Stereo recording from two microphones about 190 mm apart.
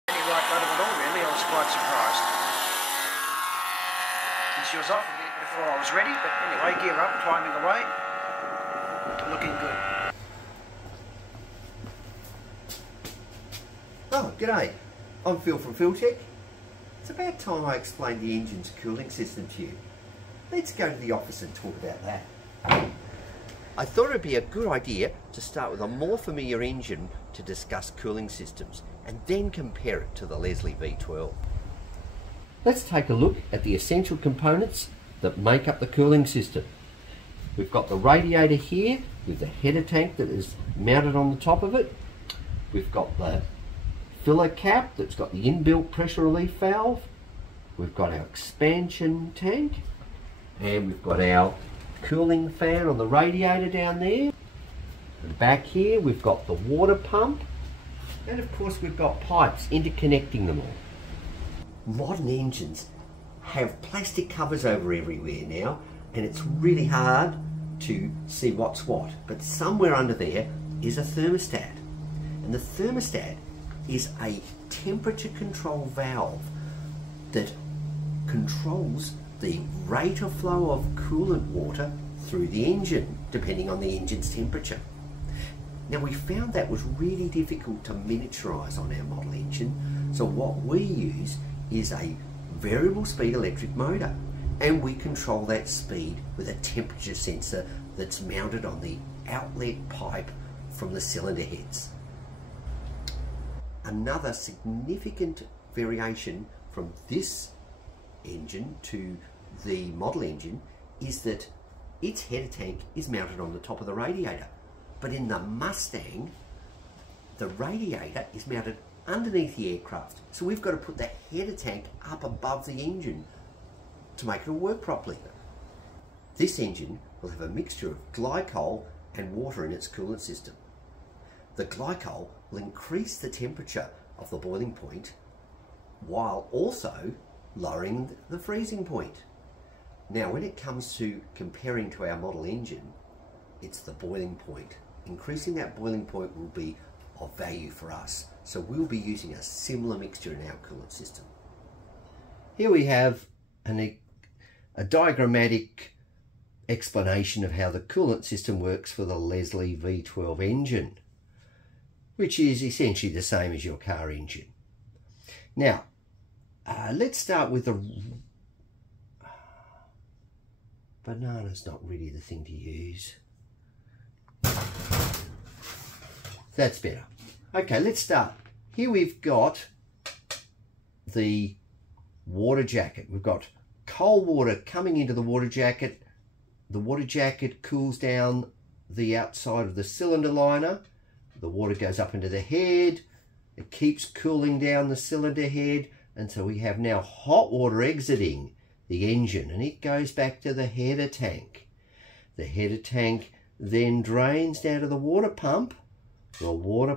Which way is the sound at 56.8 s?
30° right (ahead or behind).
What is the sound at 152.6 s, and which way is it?
Speech, 40° left (ahead or behind).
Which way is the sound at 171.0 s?
40° left (ahead or behind).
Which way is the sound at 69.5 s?
10° left (ahead or behind).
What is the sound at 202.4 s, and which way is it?
Speech, 40° left (ahead or behind).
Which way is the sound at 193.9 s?
45° left (ahead or behind).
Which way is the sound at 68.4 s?
10° left (ahead or behind).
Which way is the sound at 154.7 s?
50° left (ahead or behind).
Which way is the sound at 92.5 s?
10° left (ahead or behind).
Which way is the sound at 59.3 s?
35° right (ahead or behind).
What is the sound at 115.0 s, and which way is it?
Speech, 10° left (ahead or behind).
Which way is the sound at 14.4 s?
10° right (ahead or behind).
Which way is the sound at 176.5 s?
45° left (ahead or behind).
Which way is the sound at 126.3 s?
15° left (ahead or behind).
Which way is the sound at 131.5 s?
15° left (ahead or behind).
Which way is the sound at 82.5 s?
15° left (ahead or behind).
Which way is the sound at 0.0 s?
Centre (ahead or behind).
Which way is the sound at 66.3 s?
10° left (ahead or behind).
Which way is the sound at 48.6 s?
25° right (ahead or behind).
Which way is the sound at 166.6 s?
40° left (ahead or behind).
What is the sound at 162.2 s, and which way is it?
Speech, 40° left (ahead or behind).